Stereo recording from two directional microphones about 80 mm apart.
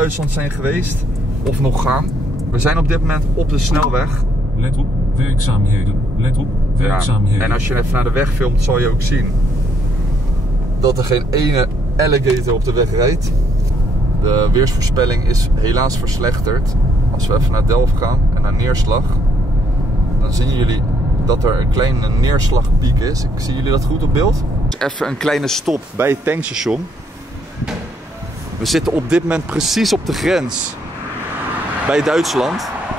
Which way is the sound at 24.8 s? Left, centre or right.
Centre.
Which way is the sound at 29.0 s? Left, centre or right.
Centre.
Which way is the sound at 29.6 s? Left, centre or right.
Centre.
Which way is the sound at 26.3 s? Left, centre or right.
Centre.